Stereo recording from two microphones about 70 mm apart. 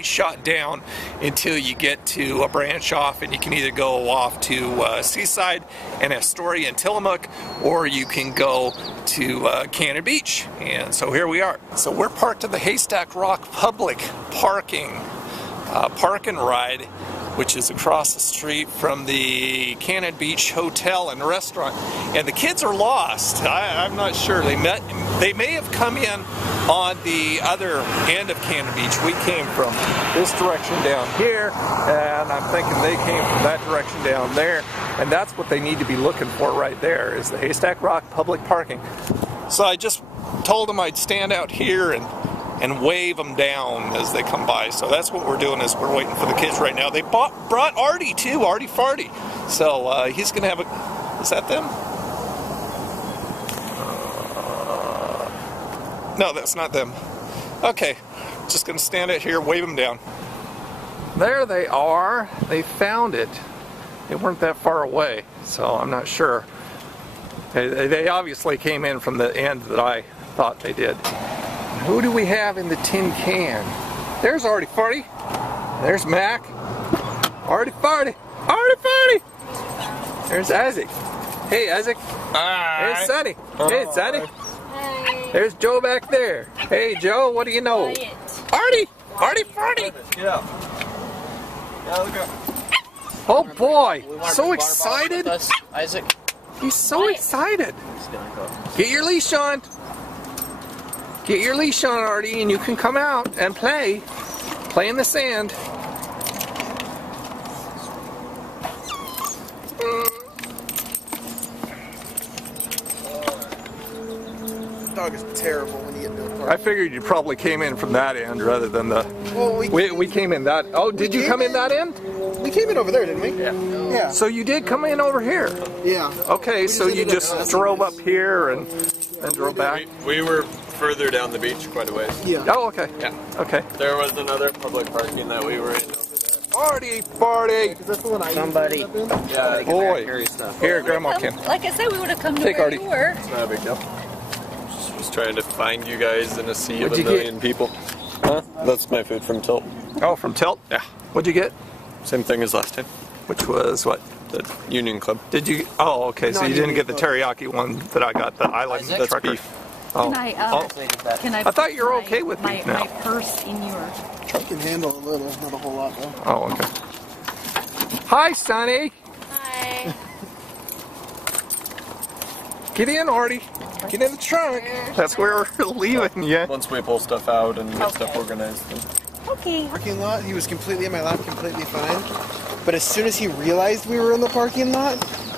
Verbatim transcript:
shot down until you get to a branch off, and you can either go off to uh, Seaside and Astoria and Tillamook, or you can go to uh, Cannon Beach. And so here we are. So we're parked at the Haystack Rock Public Parking uh, Park and Ride, which is across the street from the Cannon Beach Hotel and Restaurant. And the kids are lost. I, I'm not sure. They met. They may have come in on the other end of Cannon Beach. We came from this direction down here, and I'm thinking they came from that direction down there. And that's what they need to be looking for right there, is the Haystack Rock Public Parking. So I just told them I'd stand out here and and wave them down as they come by. So that's what we're doing, is we're waiting for the kids right now. They bought, brought Artie too, Artie Farty. So uh, he's gonna have a, is that them? Uh, no, that's not them. Okay, just gonna stand out here, wave them down. There they are, they found it. They weren't that far away, so I'm not sure. They, they obviously came in from the end that I thought they did. Who do we have in the tin can? There's Artie Farty. There's Mac. Artie Farty. Artie Farty. There's Isaac. Hey, Isaac. Hi. There's Sonny. Oh, hey, Sonny. Hi. There's Joe back there. Hey, Joe, what do you know? Quiet. Artie. Artie Farty. Get up. Yeah, look up. Oh boy, so excited. Isaac. He's so excited. Get your leash on. Get your leash on, Artie, and you can come out and play. Play in the sand. This dog is terrible when you get to the park. I figured you probably came in from that end rather than the... Well, we, we, we came in that... Oh, did you come in, in that end? We came in over there, didn't we? Yeah. Yeah. So you did come in over here? Yeah. Okay, so you just drove up here and, and drove back? We, we were... further down the beach quite a ways. Yeah. Oh, okay. Yeah. Okay. There was another public parking that we were in over there. Party, party! Is that the one I Somebody. Yeah, boy. Here, Grandma Kim. Like I said, we would have come to Take where Artie. You were. It's not a big deal. Just was trying to find you guys in a sea What'd of a million get? people. Huh? That's my food from Tilt. Oh, from Tilt? Yeah. What'd you get? Same thing as last time. Which was what? The Union Club. Did you? Oh, okay. So Not you didn't get the teriyaki one that I got, the Island That's Trucker. Beef. Oh. Can I, uh, oh. can I, I thought you were my, okay with my, beef now. My purse in your... I can handle a little, not a whole lot though. Oh, okay. Hi, Sonny. Hi. Get in, Artie. Get in the trunk. That's where we're leaving you. Once we pull stuff out and get okay. stuff organized. Then. Okay. Parking lot, he was completely in my lap, completely fine. But as soon as he realized we were in the parking lot,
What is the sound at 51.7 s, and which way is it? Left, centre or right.
Vehicle, right.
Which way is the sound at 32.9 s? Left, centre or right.
Left.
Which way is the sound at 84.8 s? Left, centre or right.
Centre.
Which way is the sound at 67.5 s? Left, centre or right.
Centre.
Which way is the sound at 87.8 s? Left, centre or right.
Centre.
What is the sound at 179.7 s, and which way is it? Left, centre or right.
Speech, centre.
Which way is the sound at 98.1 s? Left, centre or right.
Centre.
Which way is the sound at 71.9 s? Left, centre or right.
Centre.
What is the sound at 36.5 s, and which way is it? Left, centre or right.
Speech, centre.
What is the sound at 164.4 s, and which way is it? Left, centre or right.
Speech, right.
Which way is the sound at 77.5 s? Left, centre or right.
Centre.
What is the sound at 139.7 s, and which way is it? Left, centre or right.
Speech, right.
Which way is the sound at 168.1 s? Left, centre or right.
Right.